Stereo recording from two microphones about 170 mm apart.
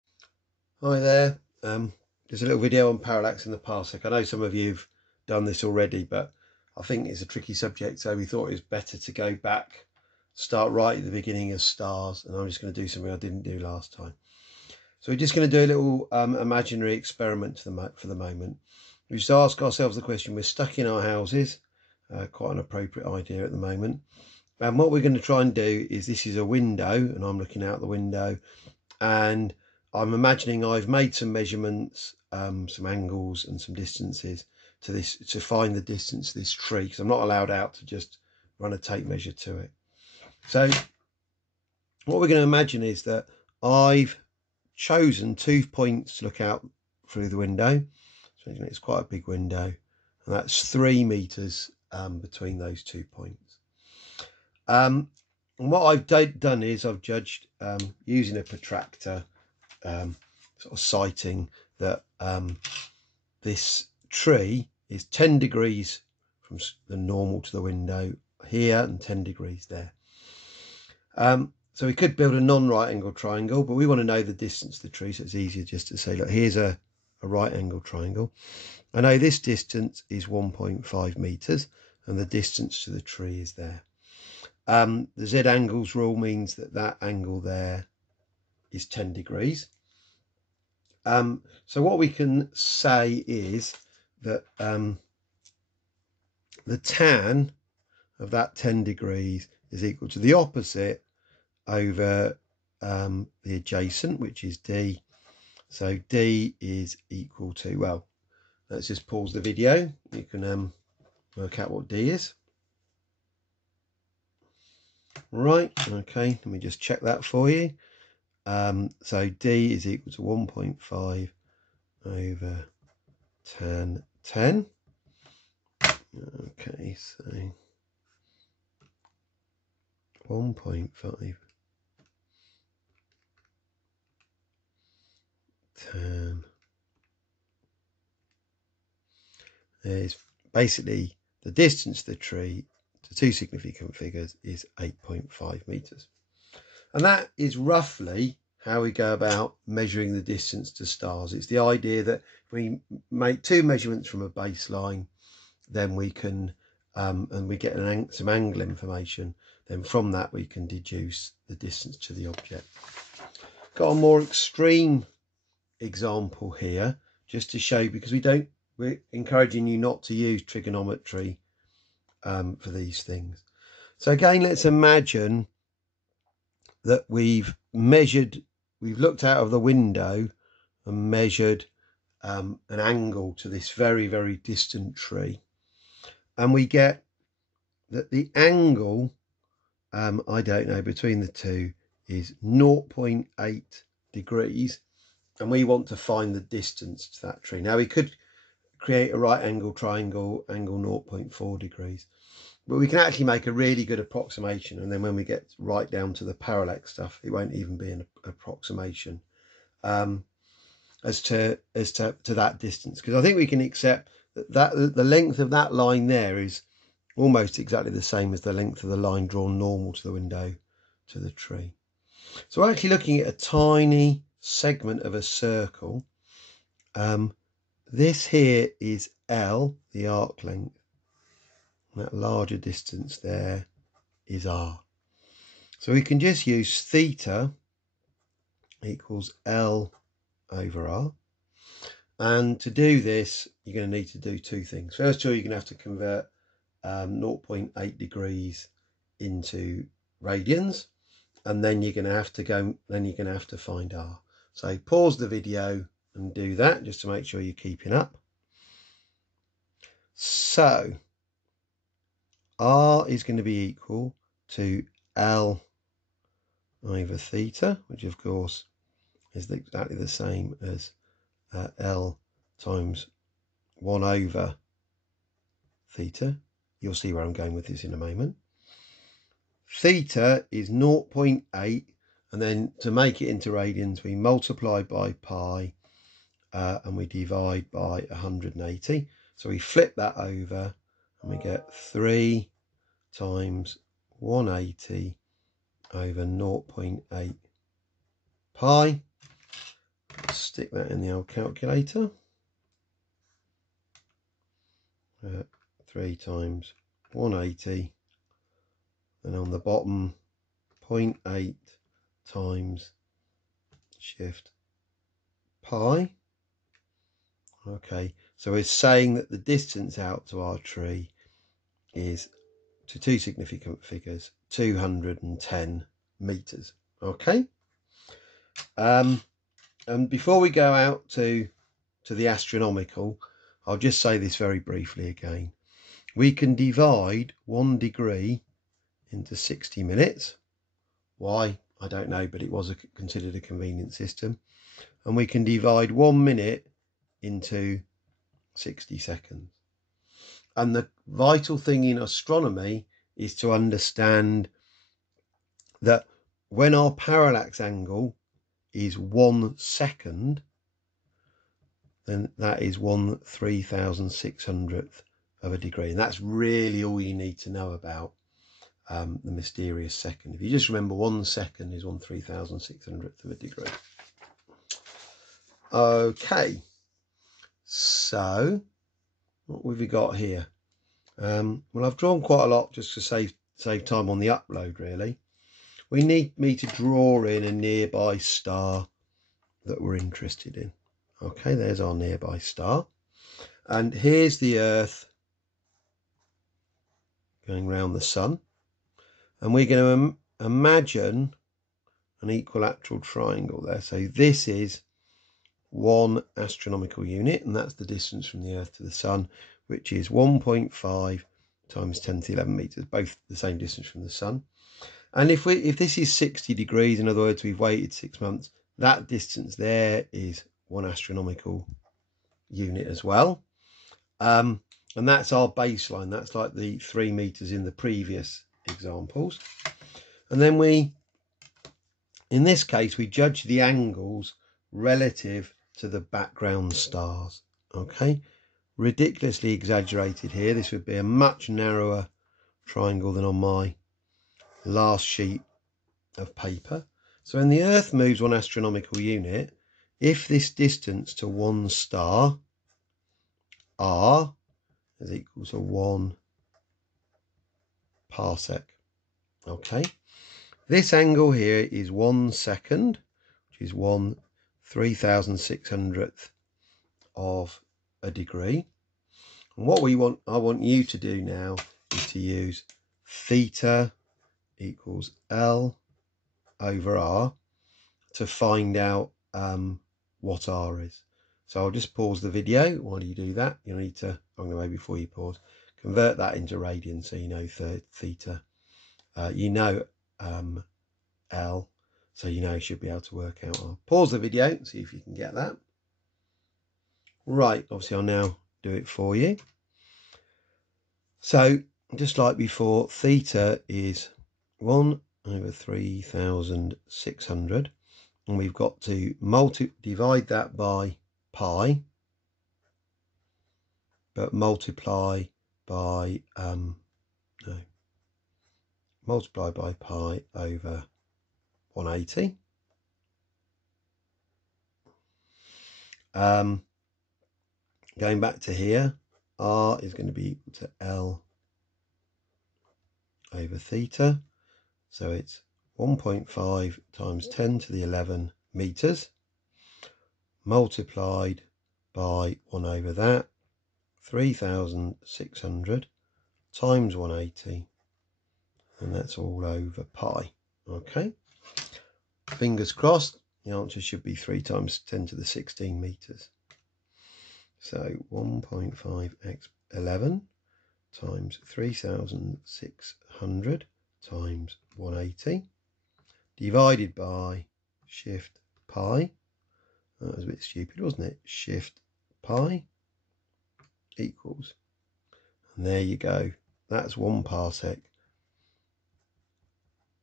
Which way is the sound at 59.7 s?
45° left (ahead or behind).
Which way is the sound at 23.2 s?
35° left (ahead or behind).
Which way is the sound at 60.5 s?
45° left (ahead or behind).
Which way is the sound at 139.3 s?
60° left (ahead or behind).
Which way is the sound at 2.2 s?
55° left (ahead or behind).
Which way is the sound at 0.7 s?
30° left (ahead or behind).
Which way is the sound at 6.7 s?
25° left (ahead or behind).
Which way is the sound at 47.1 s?
40° left (ahead or behind).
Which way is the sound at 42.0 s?
40° left (ahead or behind).